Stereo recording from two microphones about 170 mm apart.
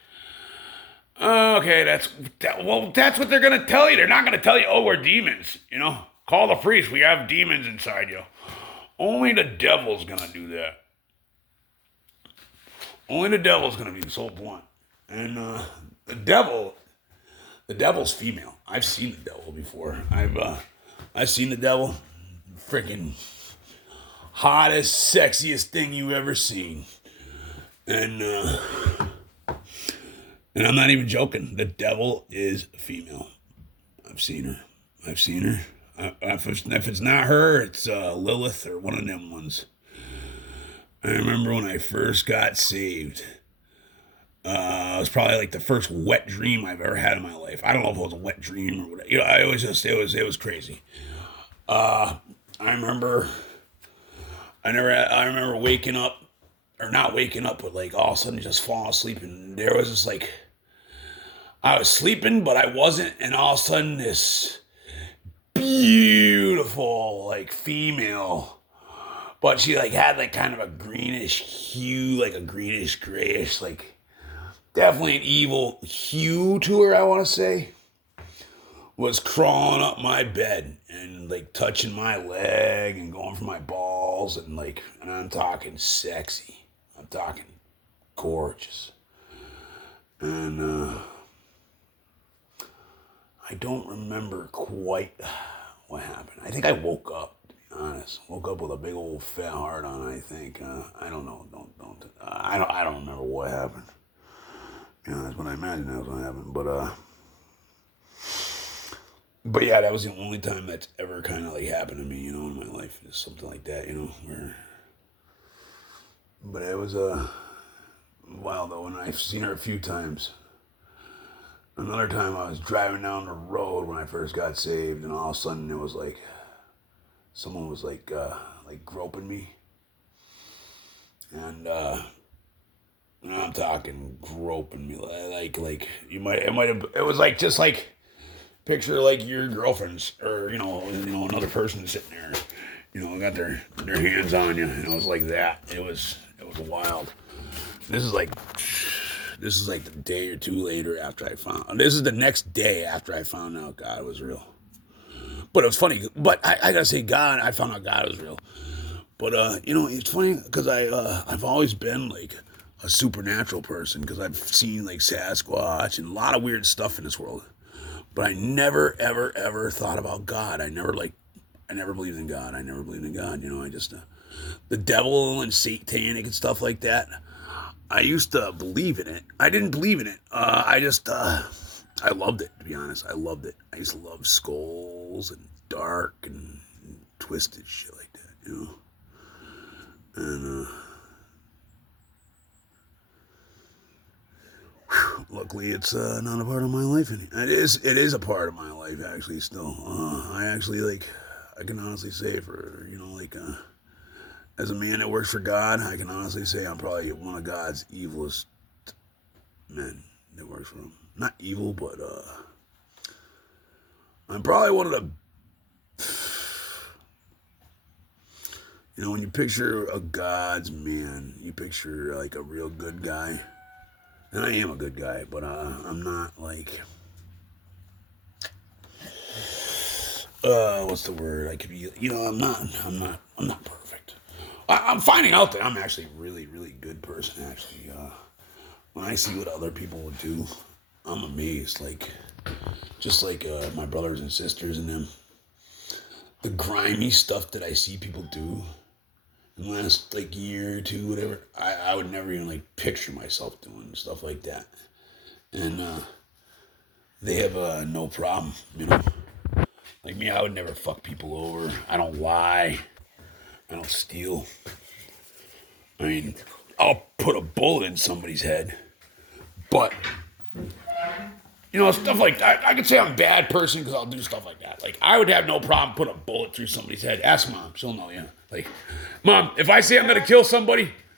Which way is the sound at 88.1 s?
35° right (ahead or behind).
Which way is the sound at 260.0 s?
40° right (ahead or behind).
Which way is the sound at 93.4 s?
30° right (ahead or behind).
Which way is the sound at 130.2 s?
30° right (ahead or behind).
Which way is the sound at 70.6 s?
35° right (ahead or behind).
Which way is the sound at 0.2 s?
15° right (ahead or behind).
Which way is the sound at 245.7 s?
35° right (ahead or behind).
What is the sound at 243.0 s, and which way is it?
Speech, 30° right (ahead or behind).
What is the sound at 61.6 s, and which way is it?
A man's voice, 35° right (ahead or behind).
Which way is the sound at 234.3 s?
40° right (ahead or behind).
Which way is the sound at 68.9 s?
30° right (ahead or behind).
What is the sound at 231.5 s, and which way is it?
Speech, 40° right (ahead or behind).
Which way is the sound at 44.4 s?
45° right (ahead or behind).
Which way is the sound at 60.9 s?
35° right (ahead or behind).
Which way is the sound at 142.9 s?
90° right.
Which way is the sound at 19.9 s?
60° right (ahead or behind).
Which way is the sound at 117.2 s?
30° right (ahead or behind).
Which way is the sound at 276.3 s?
45° right (ahead or behind).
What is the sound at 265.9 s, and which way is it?
Speech, 55° right (ahead or behind).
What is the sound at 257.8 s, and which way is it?
Speech, 45° right (ahead or behind).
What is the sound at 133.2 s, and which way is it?
Speech, 35° right (ahead or behind).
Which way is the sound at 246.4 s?
30° right (ahead or behind).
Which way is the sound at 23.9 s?
30° right (ahead or behind).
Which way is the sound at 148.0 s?
5° right (ahead or behind).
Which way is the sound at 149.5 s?
20° right (ahead or behind).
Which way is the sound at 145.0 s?
45° right (ahead or behind).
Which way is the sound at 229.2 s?
15° right (ahead or behind).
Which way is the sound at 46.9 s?
45° right (ahead or behind).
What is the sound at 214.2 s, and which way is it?
Speech, 25° right (ahead or behind).